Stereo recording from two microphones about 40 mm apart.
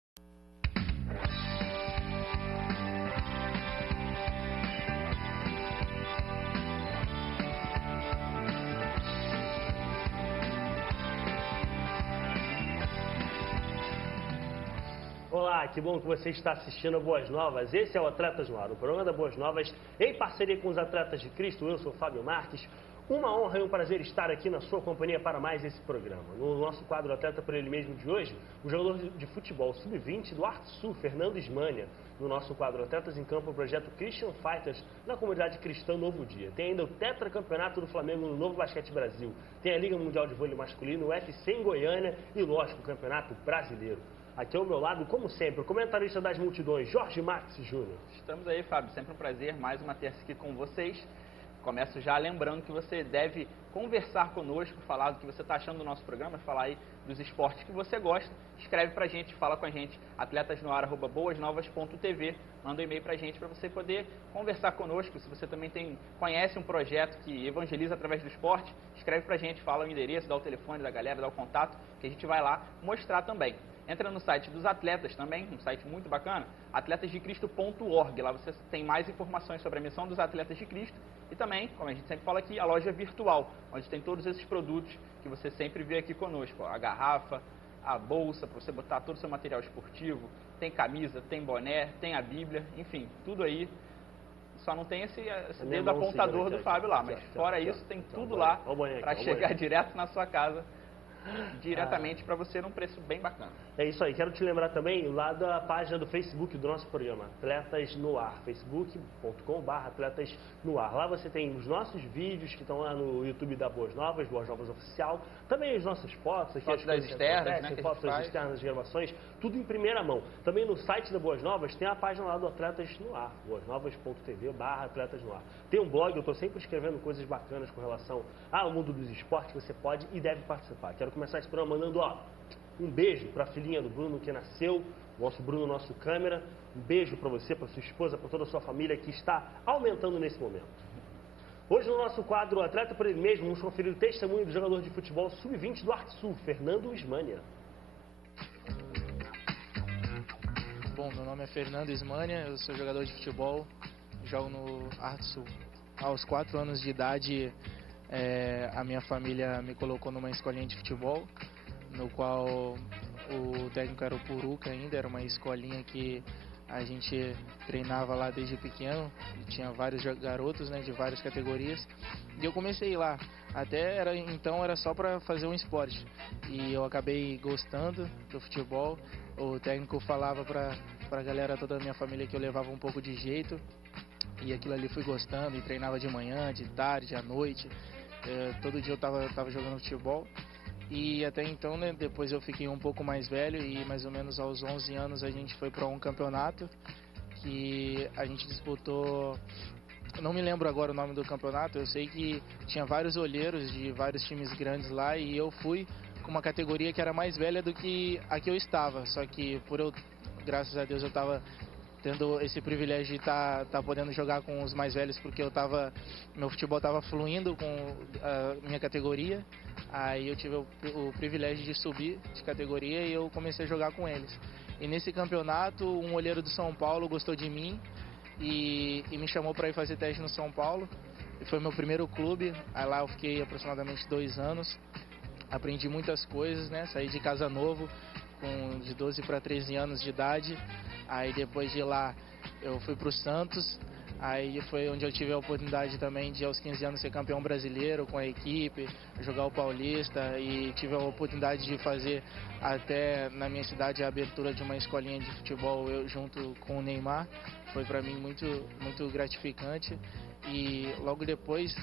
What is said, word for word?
Olá, que bom que você está assistindo a Boas Novas. Esse é o Atletas no Ar, o programa da Boas Novas, em parceria com os Atletas de Cristo. Eu sou Fábio Marques. Uma honra e um prazer estar aqui na sua companhia para mais esse programa. No nosso quadro Atleta por Ele Mesmo de hoje, o jogador de futebol sub vinte do Arte Sul, Fernando Ismânia. No nosso quadro Atletas em Campo, o projeto Christian Fighters na comunidade cristã Novo Dia. Tem ainda o tetracampeonato do Flamengo no Novo Basquete Brasil. Tem a Liga Mundial de Vôlei Masculino, o U F C em Goiânia e, lógico, o Campeonato Brasileiro. Aqui ao meu lado, como sempre, o comentarista das multidões, Jorge Max Júnior. Estamos aí, Fábio. Sempre um prazer, mais uma terça aqui com vocês. Começo já lembrando que você deve conversar conosco, falar do que você está achando do nosso programa, falar aí dos esportes que você gosta. Escreve pra gente, fala com a gente, atletasnoar arroba boasnovas ponto tv. Manda um e-mail pra gente para você poder conversar conosco. Se você também tem, conhece um projeto que evangeliza através do esporte, escreve pra gente, fala o endereço, dá o telefone da galera, dá o contato, que a gente vai lá mostrar também. Entra no site dos atletas também, um site muito bacana, atletas de cristo ponto org. Lá você tem mais informações sobre a missão dos Atletas de Cristo e também, como a gente sempre fala aqui, a loja virtual, onde tem todos esses produtos que você sempre vê aqui conosco. A garrafa, a bolsa, para você botar todo o seu material esportivo, tem camisa, tem boné, tem a Bíblia, enfim, tudo aí. Só não tem esse, esse dedo apontador do Fábio lá, mas fora isso, tem tudo lá para chegar direto na sua casa, diretamente ah. para você num preço bem bacana. É isso aí, quero te lembrar também lá da página do Facebook do nosso programa, Atletas no Ar, facebook ponto com barra Atletas no Ar. Lá você tem os nossos vídeos que estão lá no YouTube da Boas Novas, Boas Novas Oficial, também as nossas fotos, aqui fotos das externas, né, fotos das externas, das gravações, tudo em primeira mão. Também no site da Boas Novas tem a página lá do Atletas no Ar, boasnovas ponto tv barra Atletas no Ar. Tem um blog, eu estou sempre escrevendo coisas bacanas com relação ao mundo dos esportes, você pode e deve participar. Quero começar esse programa mandando, ó, um beijo para a filhinha do Bruno que nasceu, nosso Bruno, nosso câmera. Um beijo para você, para sua esposa, para toda a sua família que está aumentando nesse momento. Hoje no nosso quadro Atleta por Ele Mesmo, vamos conferir o testemunho do jogador de futebol sub vinte do Arte Sul, Fernando Ismânia. Bom, meu nome é Fernando Ismânia, eu sou jogador de futebol, jogo no Arte Sul. Aos quatro anos de idade, É, a minha família me colocou numa escolinha de futebol, no qual o técnico era o Puruca ainda, era uma escolinha que a gente treinava lá desde pequeno, tinha vários garotos, né, de várias categorias, e eu comecei lá, até era, então era só para fazer um esporte, e eu acabei gostando do futebol. O técnico falava para a galera, toda a minha família, que eu levava um pouco de jeito, e aquilo ali fui gostando, e treinava de manhã, de tarde, à noite. É, todo dia eu estava tava jogando futebol e até então, né, depois eu fiquei um pouco mais velho e mais ou menos aos onze anos a gente foi para um campeonato que a gente disputou, não me lembro agora o nome do campeonato, eu sei que tinha vários olheiros de vários times grandes lá e eu fui com uma categoria que era mais velha do que a que eu estava, só que por eu, graças a Deus, eu estava tendo esse privilégio de estar tá, tá podendo jogar com os mais velhos, porque eu tava, meu futebol estava fluindo com a minha categoria, aí eu tive o, o privilégio de subir de categoria e eu comecei a jogar com eles. E nesse campeonato, um olheiro do São Paulo gostou de mim e, e me chamou para ir fazer teste no São Paulo, e foi meu primeiro clube, aí lá eu fiquei aproximadamente dois anos, aprendi muitas coisas, né, saí de casa novo, com de doze para treze anos de idade. Aí depois de lá eu fui para o Santos, aí foi onde eu tive a oportunidade também de aos quinze anos ser campeão brasileiro com a equipe, jogar o Paulista, e tive a oportunidade de fazer até na minha cidade a abertura de uma escolinha de futebol eu junto com o Neymar. Foi para mim muito, muito gratificante, e logo depois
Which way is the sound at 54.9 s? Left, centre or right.
Centre.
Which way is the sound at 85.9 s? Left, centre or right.
Left.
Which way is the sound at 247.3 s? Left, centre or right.
Centre.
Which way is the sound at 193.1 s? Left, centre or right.
Centre.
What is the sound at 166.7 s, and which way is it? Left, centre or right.
Speech, centre.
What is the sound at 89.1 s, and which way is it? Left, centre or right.
A man's voice, left.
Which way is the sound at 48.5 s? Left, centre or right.
Left.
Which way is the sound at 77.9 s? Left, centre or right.
Left.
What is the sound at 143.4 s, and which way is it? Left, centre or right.
A man's voice, centre.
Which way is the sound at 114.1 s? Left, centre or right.
Left.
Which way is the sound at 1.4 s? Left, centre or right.
Centre.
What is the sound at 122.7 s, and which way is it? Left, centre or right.
A man's voice, left.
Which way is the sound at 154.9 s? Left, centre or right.
Centre.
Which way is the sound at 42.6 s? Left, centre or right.
Centre.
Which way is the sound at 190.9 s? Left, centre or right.
Centre.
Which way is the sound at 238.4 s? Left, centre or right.
Left.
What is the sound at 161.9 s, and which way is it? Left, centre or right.
Speech, centre.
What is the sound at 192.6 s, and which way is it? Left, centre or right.
Speech, centre.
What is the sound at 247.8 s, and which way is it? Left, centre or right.
Speech, left.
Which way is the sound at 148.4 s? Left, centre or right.
Left.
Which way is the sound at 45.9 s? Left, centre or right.
Left.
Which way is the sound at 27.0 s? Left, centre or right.
Centre.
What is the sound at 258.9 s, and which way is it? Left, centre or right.
Speech, left.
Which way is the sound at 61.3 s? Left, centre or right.
Centre.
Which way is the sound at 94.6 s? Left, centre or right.
Centre.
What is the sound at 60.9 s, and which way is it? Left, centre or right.
A man's voice, centre.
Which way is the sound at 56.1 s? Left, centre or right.
Centre.